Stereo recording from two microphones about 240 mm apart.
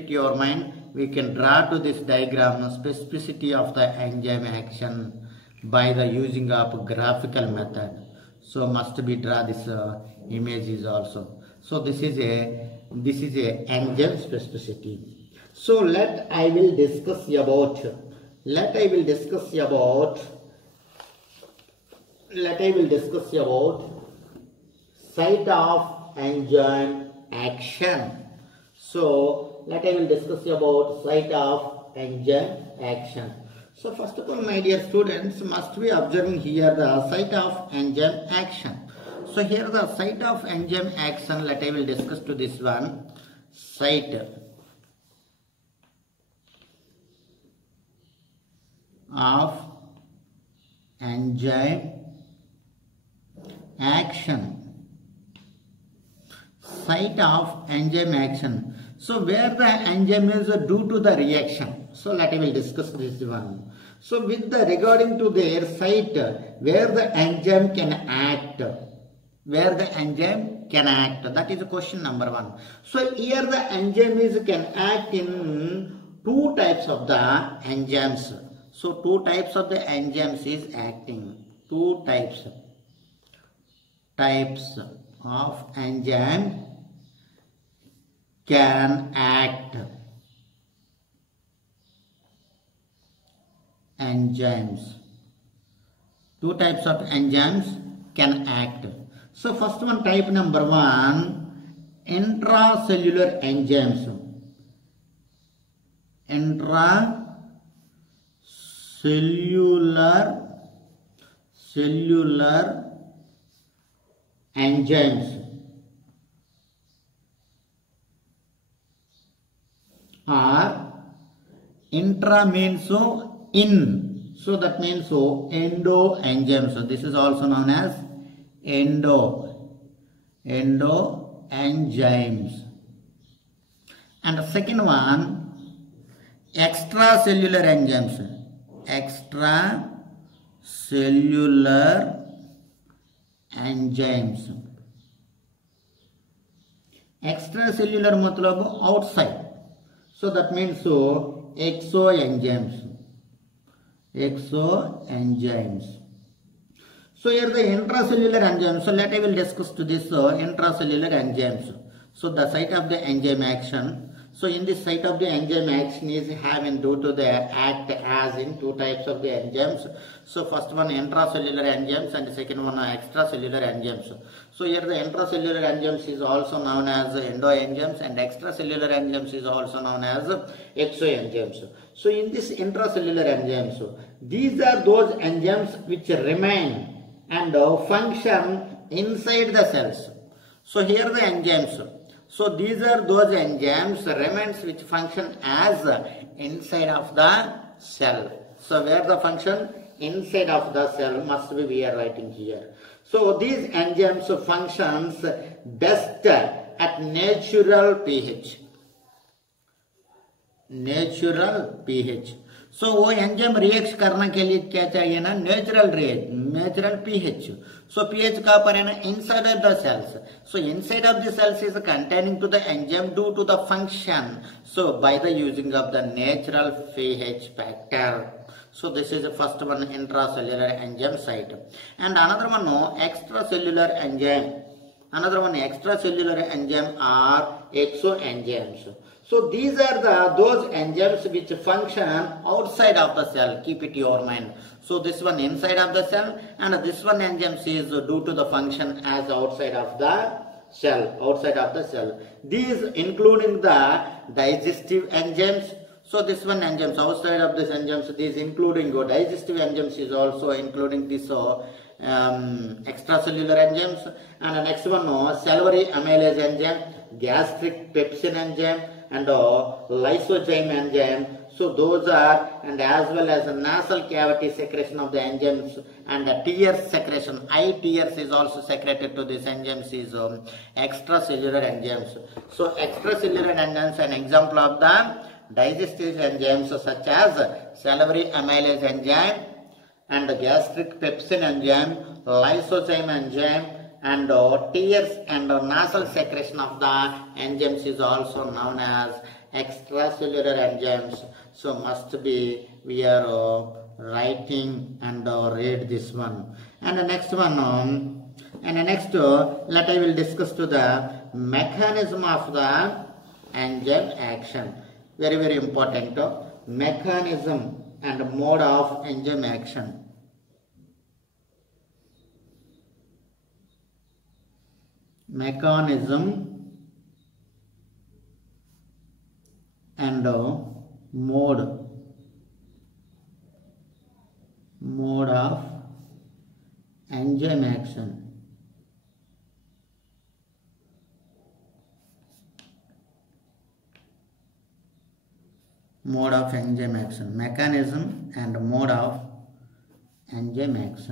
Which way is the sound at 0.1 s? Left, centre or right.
Right.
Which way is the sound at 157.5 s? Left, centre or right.
Right.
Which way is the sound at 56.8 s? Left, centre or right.
Right.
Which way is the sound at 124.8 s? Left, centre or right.
Right.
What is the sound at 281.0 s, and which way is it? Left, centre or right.
Speech, right.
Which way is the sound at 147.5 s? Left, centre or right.
Right.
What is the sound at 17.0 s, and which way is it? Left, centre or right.
A man's voice, right.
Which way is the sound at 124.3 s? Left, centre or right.
Right.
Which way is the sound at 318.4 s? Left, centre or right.
Right.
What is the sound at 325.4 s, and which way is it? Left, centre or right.
A man's voice, right.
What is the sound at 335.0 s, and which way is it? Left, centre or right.
A man's voice, right.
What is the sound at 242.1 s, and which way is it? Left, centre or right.
A man's voice, right.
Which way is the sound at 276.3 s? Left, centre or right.
Right.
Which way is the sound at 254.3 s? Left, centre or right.
Right.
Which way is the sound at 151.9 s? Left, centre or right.
Right.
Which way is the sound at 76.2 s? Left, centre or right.
Right.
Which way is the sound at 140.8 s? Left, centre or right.
Right.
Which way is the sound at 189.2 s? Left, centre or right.
Right.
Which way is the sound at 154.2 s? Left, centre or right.
Right.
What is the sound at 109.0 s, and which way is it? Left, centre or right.
A man's voice, right.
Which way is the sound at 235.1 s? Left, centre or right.
Right.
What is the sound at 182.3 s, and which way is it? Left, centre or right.
A man's voice, right.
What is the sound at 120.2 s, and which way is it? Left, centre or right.
Speech, right.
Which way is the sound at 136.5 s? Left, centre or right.
Right.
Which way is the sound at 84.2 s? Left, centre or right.
Right.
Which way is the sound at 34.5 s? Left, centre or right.
Right.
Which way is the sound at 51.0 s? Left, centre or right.
Right.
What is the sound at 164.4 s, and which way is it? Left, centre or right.
A man's voice, right.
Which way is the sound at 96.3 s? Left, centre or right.
Right.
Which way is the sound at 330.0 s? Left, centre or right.
Right.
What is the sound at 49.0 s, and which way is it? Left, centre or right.
Speech, right.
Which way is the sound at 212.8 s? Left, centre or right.
Right.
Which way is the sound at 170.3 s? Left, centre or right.
Right.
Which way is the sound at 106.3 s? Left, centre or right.
Right.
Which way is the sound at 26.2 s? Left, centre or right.
Right.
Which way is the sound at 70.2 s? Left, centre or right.
Right.